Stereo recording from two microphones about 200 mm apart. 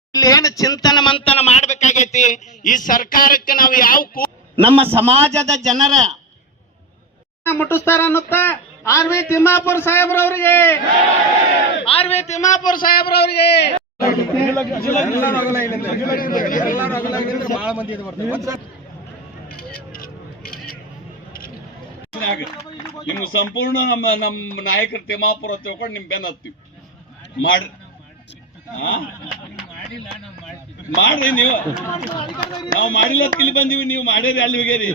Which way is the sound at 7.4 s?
10° left (ahead or behind).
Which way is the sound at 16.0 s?
45° left (ahead or behind).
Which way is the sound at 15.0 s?
10° left (ahead or behind).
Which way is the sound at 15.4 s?
10° right (ahead or behind).